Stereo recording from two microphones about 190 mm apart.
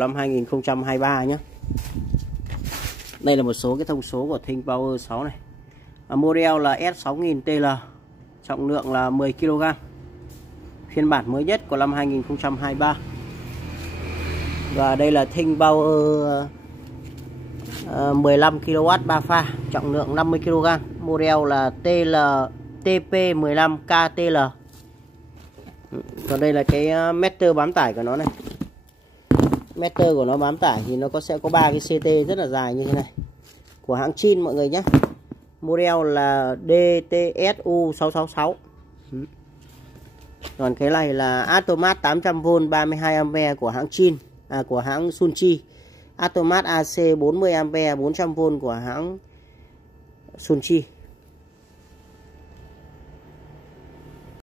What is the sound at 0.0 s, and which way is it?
A man's voice, 10° left (ahead or behind).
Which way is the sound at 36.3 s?
15° left (ahead or behind).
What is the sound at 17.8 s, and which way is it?
Speech, 15° left (ahead or behind).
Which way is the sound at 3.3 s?
25° left (ahead or behind).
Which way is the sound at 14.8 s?
10° left (ahead or behind).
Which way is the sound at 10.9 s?
10° left (ahead or behind).